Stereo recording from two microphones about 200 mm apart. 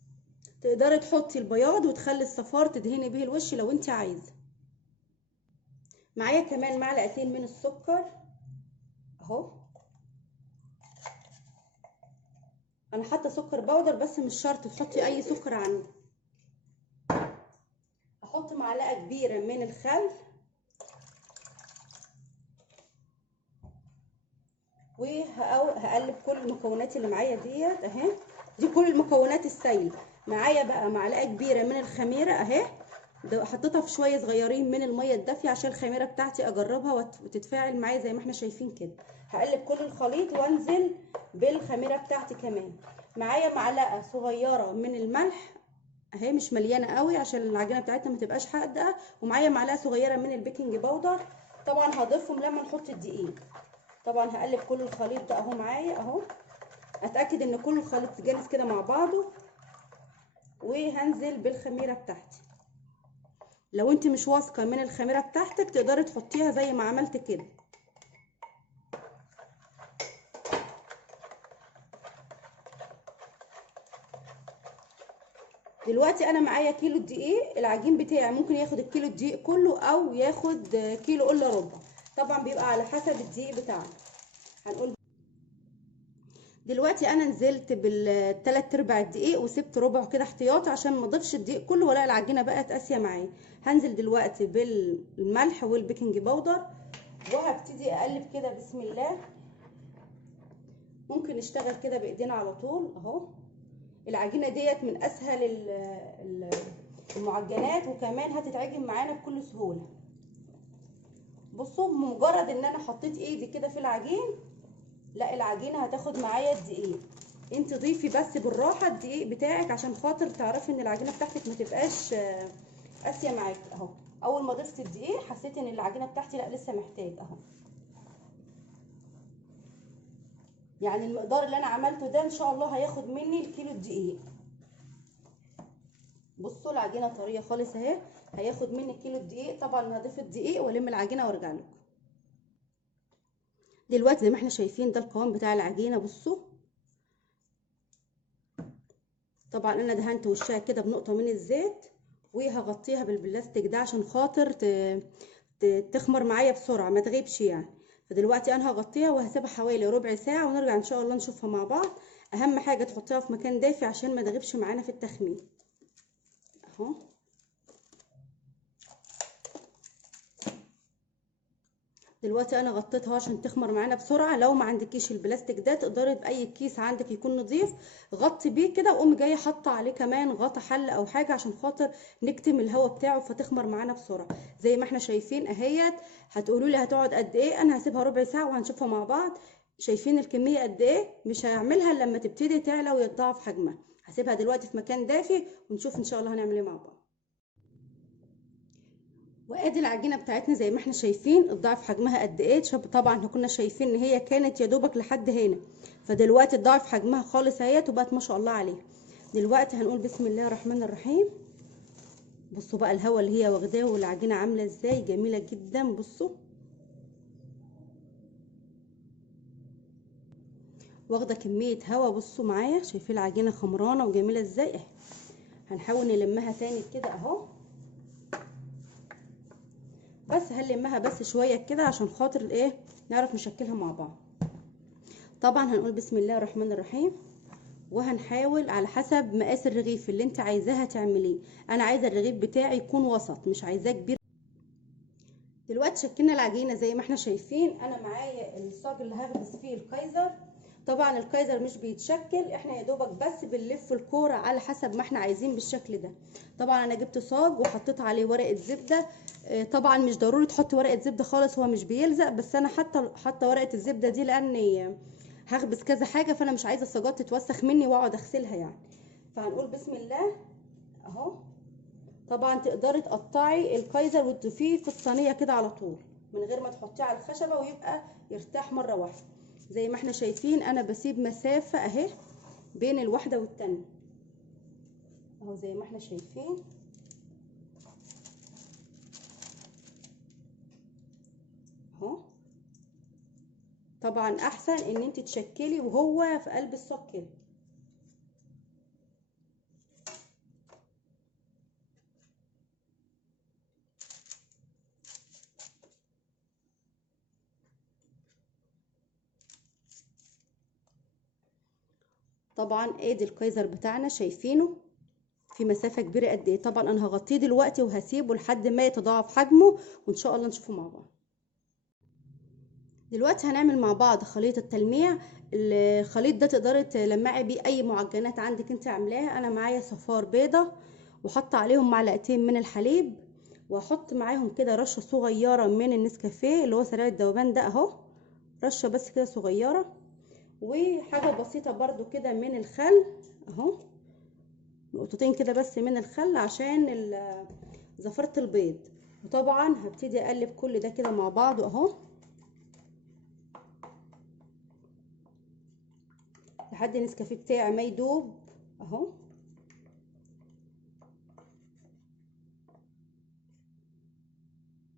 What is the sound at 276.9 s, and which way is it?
Speech, 45° left (ahead or behind).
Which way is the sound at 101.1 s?
50° left (ahead or behind).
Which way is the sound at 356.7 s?
50° left (ahead or behind).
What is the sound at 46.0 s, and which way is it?
A woman's voice, 55° left (ahead or behind).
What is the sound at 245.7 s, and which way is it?
A woman's voice, 50° left (ahead or behind).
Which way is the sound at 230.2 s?
50° left (ahead or behind).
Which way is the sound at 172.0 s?
55° left (ahead or behind).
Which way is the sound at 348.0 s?
55° left (ahead or behind).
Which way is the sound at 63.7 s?
55° left (ahead or behind).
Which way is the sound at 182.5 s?
60° left (ahead or behind).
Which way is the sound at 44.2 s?
45° left (ahead or behind).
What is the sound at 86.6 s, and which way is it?
A woman's voice, 55° left (ahead or behind).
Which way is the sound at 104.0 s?
50° left (ahead or behind).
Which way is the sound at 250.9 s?
55° left (ahead or behind).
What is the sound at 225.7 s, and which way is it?
Speech, 55° left (ahead or behind).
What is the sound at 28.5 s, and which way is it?
A woman's voice, 45° left (ahead or behind).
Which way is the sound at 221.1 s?
50° left (ahead or behind).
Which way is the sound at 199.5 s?
40° left (ahead or behind).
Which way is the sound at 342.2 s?
60° left (ahead or behind).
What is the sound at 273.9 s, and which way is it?
Speech, 50° left (ahead or behind).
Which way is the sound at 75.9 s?
50° left (ahead or behind).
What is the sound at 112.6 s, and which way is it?
A woman's voice, 45° left (ahead or behind).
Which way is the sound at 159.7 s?
50° left (ahead or behind).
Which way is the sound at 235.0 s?
55° left (ahead or behind).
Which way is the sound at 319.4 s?
50° left (ahead or behind).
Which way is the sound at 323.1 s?
55° left (ahead or behind).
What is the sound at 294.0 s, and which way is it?
Speech, 55° left (ahead or behind).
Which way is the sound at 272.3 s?
50° left (ahead or behind).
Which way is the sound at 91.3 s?
60° left (ahead or behind).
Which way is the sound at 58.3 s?
50° left (ahead or behind).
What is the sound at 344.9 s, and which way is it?
Speech, 55° left (ahead or behind).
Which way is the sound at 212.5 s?
50° left (ahead or behind).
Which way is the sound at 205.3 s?
55° left (ahead or behind).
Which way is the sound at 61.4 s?
50° left (ahead or behind).